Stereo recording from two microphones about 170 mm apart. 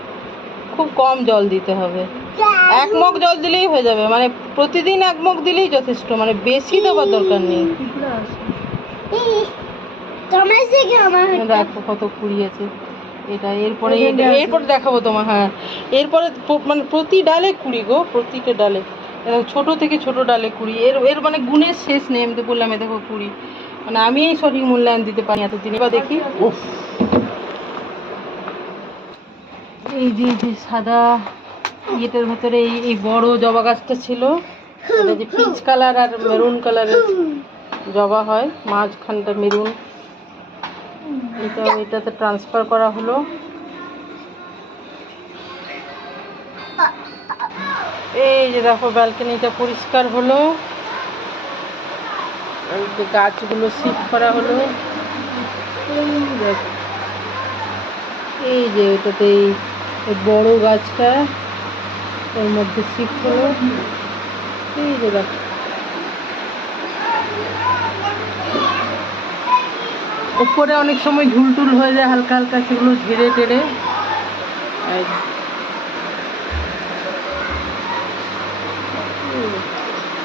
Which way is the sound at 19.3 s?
5° right (ahead or behind).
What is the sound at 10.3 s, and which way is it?
A child's voice, 65° left (ahead or behind).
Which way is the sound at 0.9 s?
Centre (ahead or behind).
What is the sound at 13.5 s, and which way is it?
Speech, 10° right (ahead or behind).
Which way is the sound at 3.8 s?
5° right (ahead or behind).